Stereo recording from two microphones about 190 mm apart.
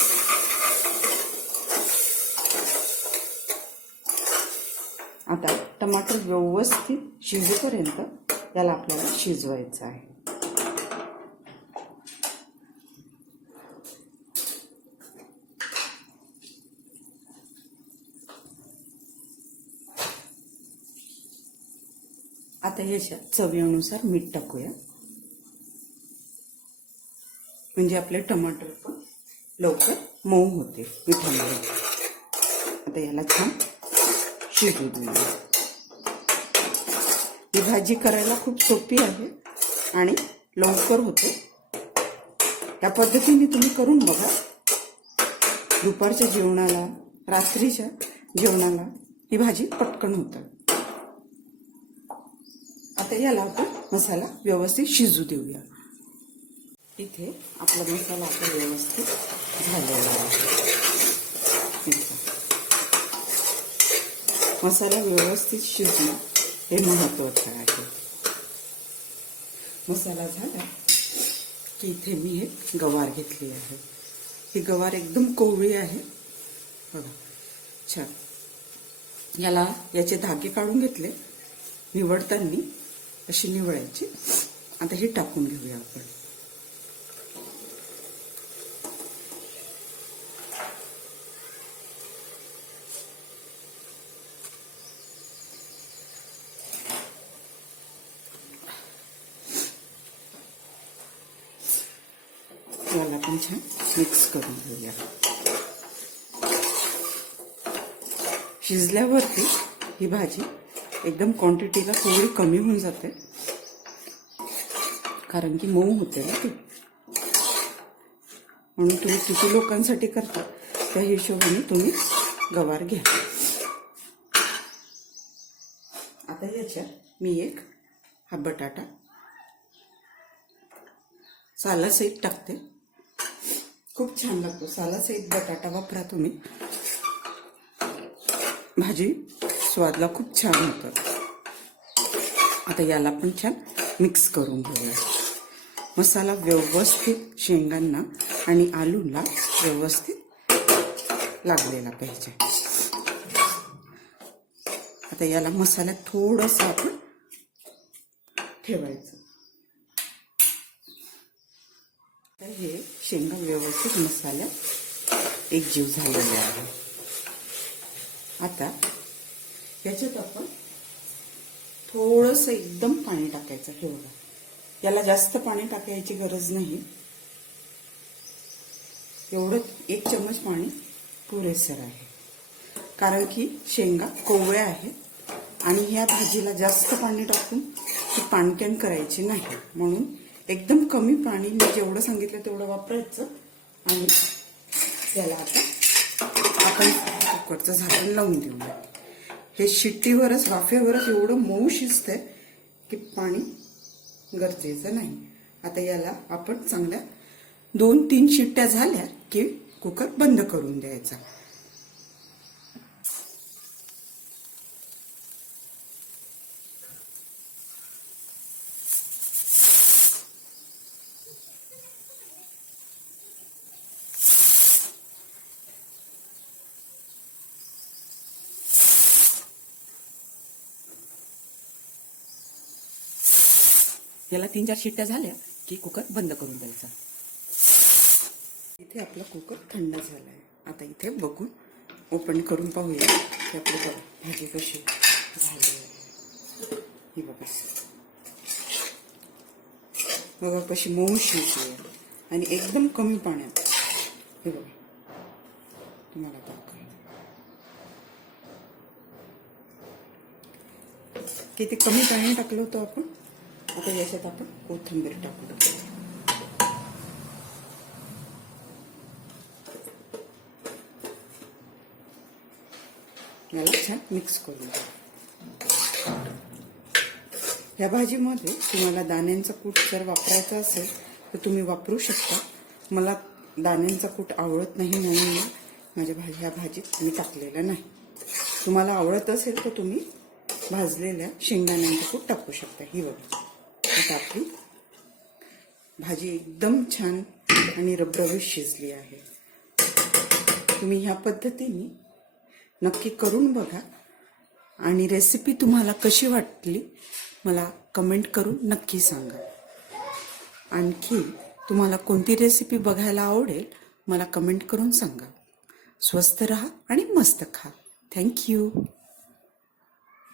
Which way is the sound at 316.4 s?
60° right (ahead or behind).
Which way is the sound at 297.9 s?
45° right (ahead or behind).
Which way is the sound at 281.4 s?
45° right (ahead or behind).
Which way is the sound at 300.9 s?
45° right (ahead or behind).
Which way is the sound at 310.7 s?
55° right (ahead or behind).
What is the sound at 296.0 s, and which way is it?
Speech, 50° right (ahead or behind).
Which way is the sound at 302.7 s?
45° right (ahead or behind).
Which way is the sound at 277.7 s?
45° right (ahead or behind).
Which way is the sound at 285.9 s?
45° right (ahead or behind).